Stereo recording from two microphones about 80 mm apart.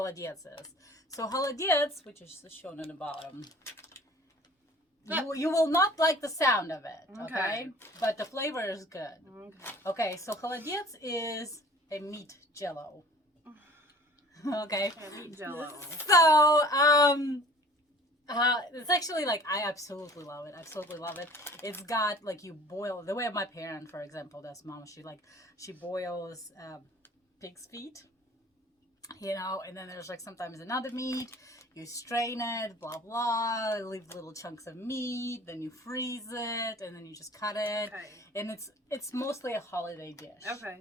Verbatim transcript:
Холодец is. So холодец, which is shown in the bottom, you, you will not like the sound of it, okay? okay? But the flavor is good. Okay, okay, so холодец is a meat jello. Okay. Yeah, meat jello. So, um, uh, it's actually like, I absolutely love it. I absolutely love it. It's got, like, you boil, the way my parent, for example, does, mom, she, like, she boils um, pig's feet, you know, and then there's, like, sometimes another meat. You strain it, blah, blah, leave little chunks of meat, then you freeze it, and then you just cut it. Okay. And it's, it's mostly a holiday dish. Okay.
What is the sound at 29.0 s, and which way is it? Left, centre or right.
Speech, left.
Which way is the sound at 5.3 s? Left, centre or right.
Left.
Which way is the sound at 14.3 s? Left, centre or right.
Left.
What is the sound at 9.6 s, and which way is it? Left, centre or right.
Speech, left.